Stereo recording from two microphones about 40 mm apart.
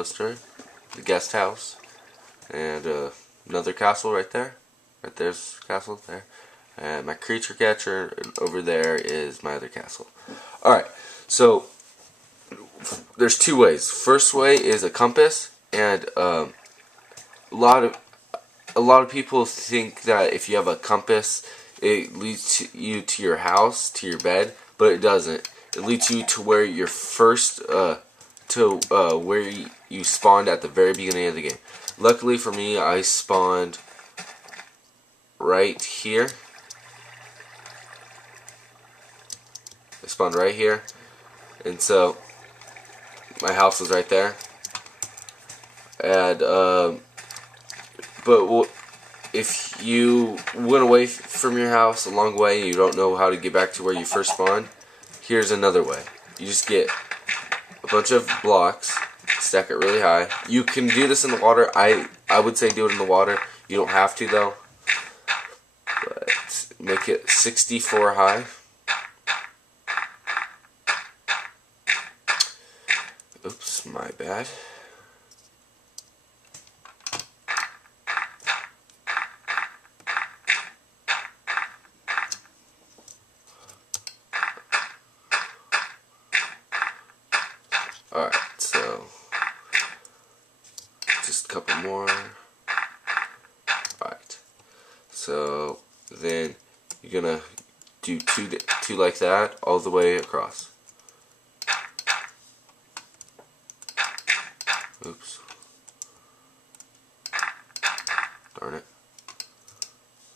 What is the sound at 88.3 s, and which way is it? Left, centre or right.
Music, centre.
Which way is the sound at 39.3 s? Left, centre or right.
Centre.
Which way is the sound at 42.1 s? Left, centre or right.
Left.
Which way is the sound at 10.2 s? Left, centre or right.
Left.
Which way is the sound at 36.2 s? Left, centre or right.
Centre.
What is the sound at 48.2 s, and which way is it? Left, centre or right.
Speech, centre.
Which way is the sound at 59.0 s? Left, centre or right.
Left.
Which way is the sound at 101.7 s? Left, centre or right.
Left.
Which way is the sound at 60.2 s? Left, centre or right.
Left.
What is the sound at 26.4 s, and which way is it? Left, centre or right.
Speech, centre.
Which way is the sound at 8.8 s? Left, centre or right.
Left.